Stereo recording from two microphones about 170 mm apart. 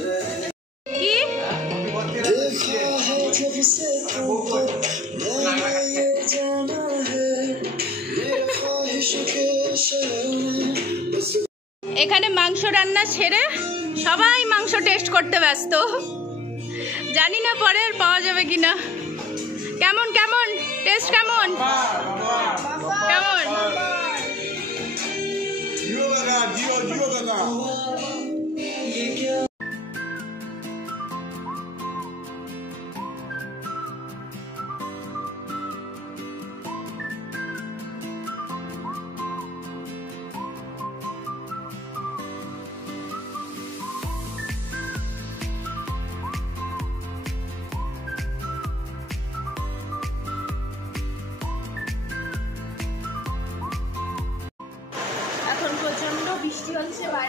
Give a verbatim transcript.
এখানে মাংস রান্না ছেড়ে সবাই মাংস টেস্ট করতে ব্যস্ত, জানি না পরে পাওয়া যাবে কিনা। কেমন কেমন টেস্ট কেমন কেমন? বৃষ্টি হচ্ছে।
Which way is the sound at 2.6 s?
50° right (ahead or behind).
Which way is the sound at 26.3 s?
45° right (ahead or behind).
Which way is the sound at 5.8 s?
55° right (ahead or behind).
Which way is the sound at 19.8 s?
10° right (ahead or behind).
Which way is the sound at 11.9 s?
Centre (ahead or behind).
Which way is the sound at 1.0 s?
Centre (ahead or behind).